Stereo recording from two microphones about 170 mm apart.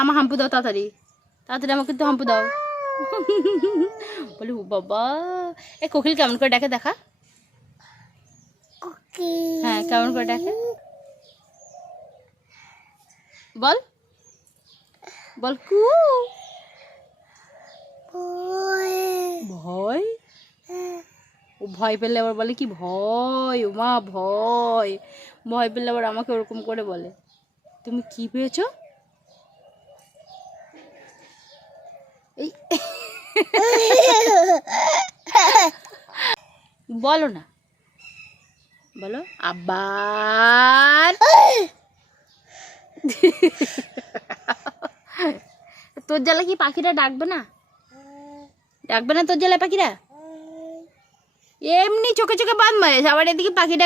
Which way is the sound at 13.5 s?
20° left (ahead or behind).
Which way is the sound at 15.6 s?
10° right (ahead or behind).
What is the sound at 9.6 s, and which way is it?
Speech, 10° left (ahead or behind).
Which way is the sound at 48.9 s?
10° left (ahead or behind).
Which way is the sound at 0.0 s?
10° left (ahead or behind).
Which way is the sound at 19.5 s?
15° left (ahead or behind).